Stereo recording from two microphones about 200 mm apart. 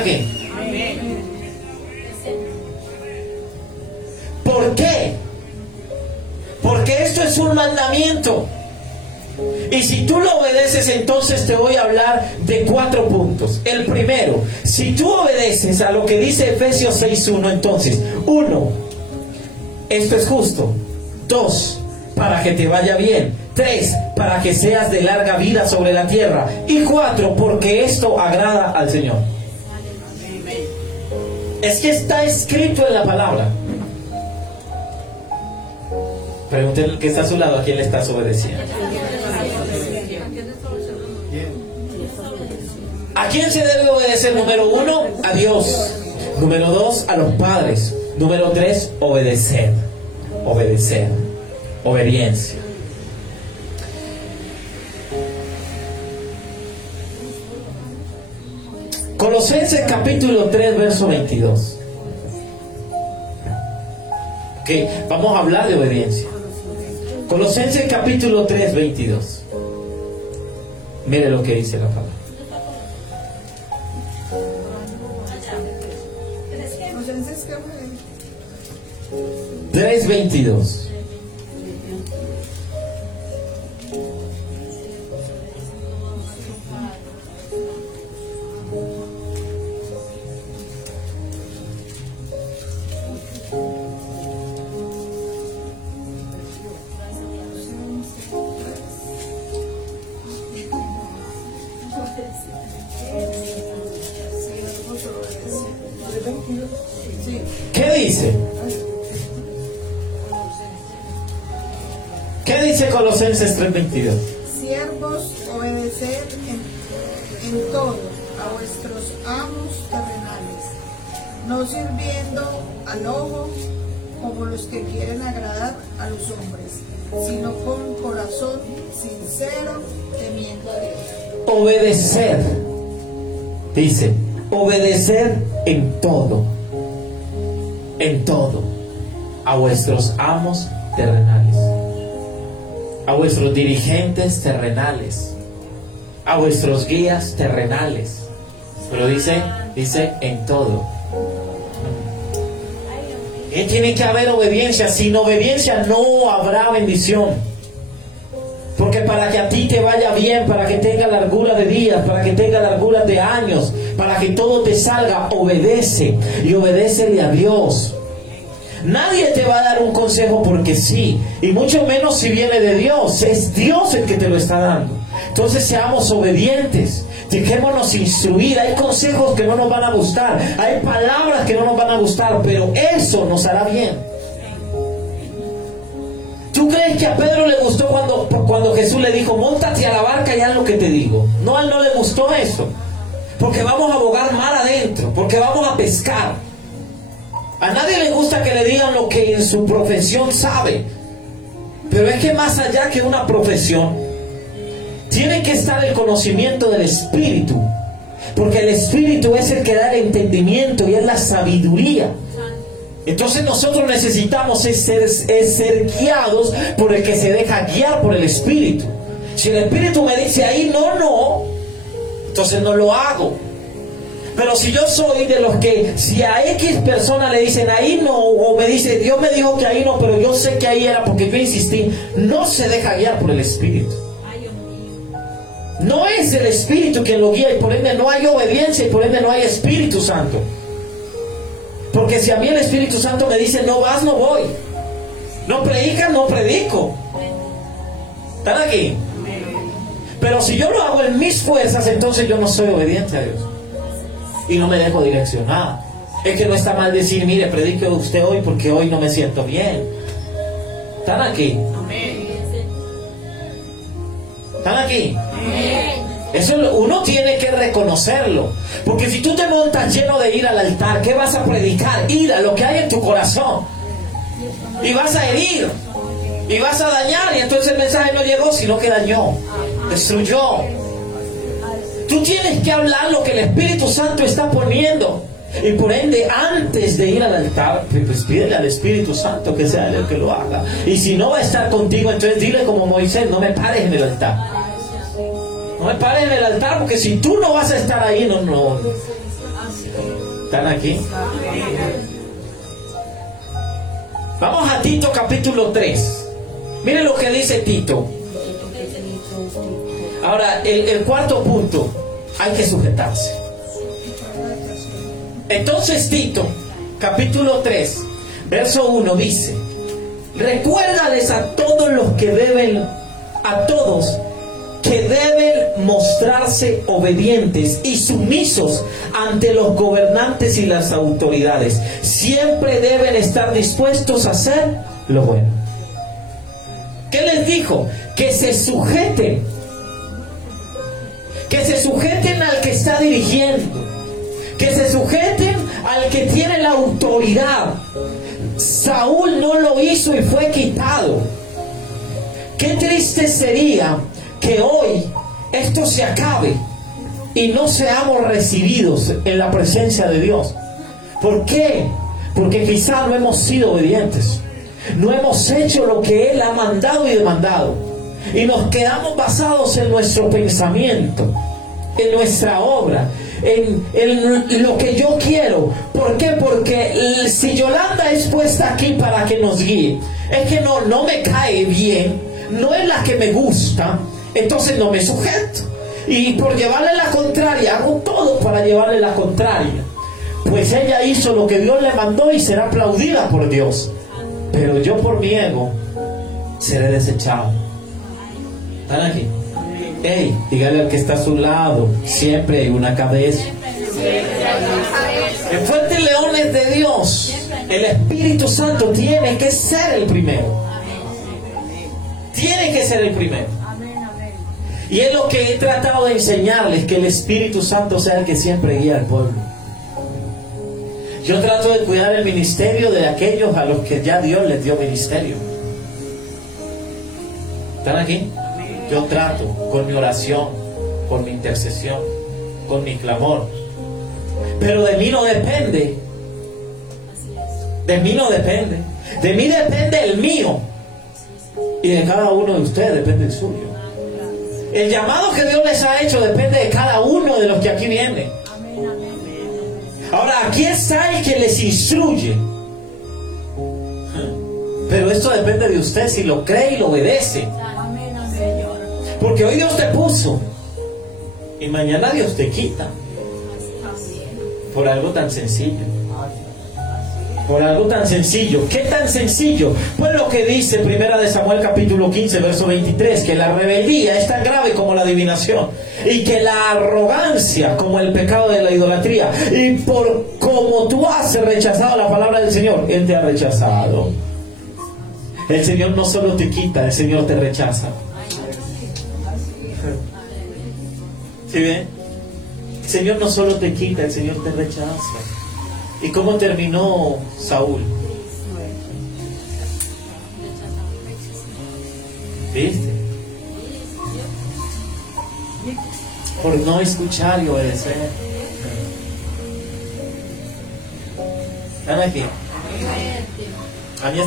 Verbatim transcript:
Amén. ¿Por qué? Porque esto es un mandamiento. Y si tú lo obedeces, entonces te voy a hablar de cuatro puntos. El primero, si tú obedeces a lo que dice Efesios seis uno, entonces, uno, esto es justo. Dos, para que te vaya bien. Tres, para que seas de larga vida sobre la tierra. Y cuatro, porque esto agrada al Señor. Es que está escrito en la palabra. Pregúntenle al que está a su lado, ¿a quién le estás obedeciendo? ¿A quién se debe obedecer? Número uno, a Dios. Número dos, a los padres. Número tres, obedecer. Obedecer. Obediencia. Colosenses capítulo tres, verso veintidós. Ok, vamos a hablar de obediencia. Colosenses capítulo tres, veintidós. Mire lo que dice la palabra. tres veintidós. ¿Qué dice? ¿Qué dice Colosenses tres veintidós? Siervos, obedecer en, en todo a vuestros amos terrenales, no sirviendo al ojo como los que quieren agradar a los hombres, sino con corazón sincero, temiendo a Dios. Obedecer, dice, obedecer en todo, en todo, a vuestros amos terrenales, a vuestros dirigentes terrenales, a vuestros guías terrenales. Pero dice, dice en todo. Y tiene que haber obediencia. Sin obediencia no habrá bendición. Porque para que a ti te vaya bien, para que tenga largura de días, para que tenga largura de años, para que todo te salga, obedece. Y obedécele a Dios. Nadie te va a dar un consejo porque sí, y mucho menos si viene de Dios. Es Dios el que te lo está dando. Entonces seamos obedientes, dejémonos instruir. Hay consejos que no nos van a gustar, hay palabras que no nos van a gustar, pero eso nos hará bien. ¿Tú crees que a Pedro le gustó cuando, cuando Jesús le dijo, móntate a la barca y haz lo que te digo? No, a él no le gustó eso, porque vamos a bogar mar adentro, porque vamos a pescar. A nadie le gusta que le digan lo que en su profesión sabe. Pero es que más allá que una profesión, tiene que estar el conocimiento del Espíritu. Porque el Espíritu es el que da el entendimiento y es la sabiduría. Entonces nosotros necesitamos es ser, es ser guiados por el que se deja guiar por el Espíritu. Si el Espíritu me dice ahí no, no, entonces no lo hago. Pero si yo soy de los que, si a X persona le dicen ahí no, o me dice Dios me dijo que ahí no, pero yo sé que ahí era porque yo insistí, no se deja guiar por el Espíritu. No es el Espíritu quien lo guía, y por ende no hay obediencia, y por ende no hay Espíritu Santo. Porque si a mí el Espíritu Santo me dice no vas, no voy. No predicas, no predico. ¿Están aquí? Pero si yo lo hago en mis fuerzas, entonces yo no soy obediente a Dios. Y no me dejo direccionar. Es que no está mal decir, mire, predique usted hoy porque hoy no me siento bien. ¿Están aquí? ¿Están aquí? Eso uno tiene que reconocerlo. Porque si tú te montas lleno de ira al altar, ¿qué vas a predicar? Ira, lo que hay en tu corazón. Y vas a herir. Y vas a dañar. Y entonces el mensaje no llegó, sino que dañó. Destruyó. Tú tienes que hablar lo que el Espíritu Santo está poniendo. Y por ende, antes de ir al altar, pues pídele al Espíritu Santo que sea Él el que lo haga. Y si no va a estar contigo, entonces dile como Moisés: no me pares en el altar. No me pares en el altar, porque si tú no vas a estar ahí, no, no. ¿Están aquí? Vamos a Tito capítulo tres. Miren lo que dice Tito. Ahora, el, el cuarto punto: hay que sujetarse. Entonces Tito, capítulo tres, verso uno dice: recuérdales a todos los que deben, a todos que deben mostrarse obedientes y sumisos ante los gobernantes y las autoridades. Siempre deben estar dispuestos a hacer lo bueno. ¿Qué les dijo? Que se sujeten. Que se sujeten al que está dirigiendo. Que se sujeten al que tiene la autoridad. Saúl no lo hizo y fue quitado. Qué triste sería que hoy esto se acabe y no seamos recibidos en la presencia de Dios. ¿Por qué? Porque quizá no hemos sido obedientes. No hemos hecho lo que Él ha mandado y demandado. Y nos quedamos basados en nuestro pensamiento, en nuestra obra, En, en lo que yo quiero. ¿Por qué? Porque si Yolanda es puesta aquí para que nos guíe, es que no, no me cae bien, no es la que me gusta, entonces no me sujeto. Y por llevarle la contraria, hago todo para llevarle la contraria. Pues ella hizo lo que Dios le mandó y será aplaudida por Dios. Pero yo por mi ego seré desechado. ¿Están aquí? Hey, dígale al que está a su lado: siempre hay una cabeza. En Fuentes Leones de Dios, el Espíritu Santo tiene que ser el primero. Tiene que ser el primero. Y es lo que he tratado de enseñarles: que el Espíritu Santo sea el que siempre guía al pueblo. Yo trato de cuidar el ministerio de aquellos a los que ya Dios les dio ministerio. ¿Están aquí? Yo trato con mi oración, con mi intercesión, con mi clamor. Pero de mí no depende. De mí no depende. De mí depende el mío. Y de cada uno de ustedes depende el suyo. El llamado que Dios les ha hecho depende de cada uno de los que aquí vienen. Ahora, aquí está el que les instruye. Pero esto depende de usted si lo cree y lo obedece. Porque hoy Dios te puso y mañana Dios te quita. Por algo tan sencillo. Por algo tan sencillo. ¿Qué tan sencillo? Pues lo que dice Primera de Samuel capítulo quince verso veintitrés: que la rebeldía es tan grave como la adivinación, y que la arrogancia como el pecado de la idolatría. Y por como tú has rechazado la palabra del Señor, Él te ha rechazado. El Señor no solo te quita, el Señor te rechaza. ¿Sí ven? El Señor no solo te quita, el Señor te rechaza. ¿Y cómo terminó Saúl? ¿Viste? Por no escuchar y obedecer. ¿Están aquí? A mí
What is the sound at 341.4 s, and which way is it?
Speech, 45° right (ahead or behind).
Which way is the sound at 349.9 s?
50° right (ahead or behind).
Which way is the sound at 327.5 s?
45° right (ahead or behind).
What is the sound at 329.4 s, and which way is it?
Speech, 45° right (ahead or behind).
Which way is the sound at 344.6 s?
50° right (ahead or behind).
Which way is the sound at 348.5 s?
45° right (ahead or behind).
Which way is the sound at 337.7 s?
50° right (ahead or behind).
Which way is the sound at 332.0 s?
45° right (ahead or behind).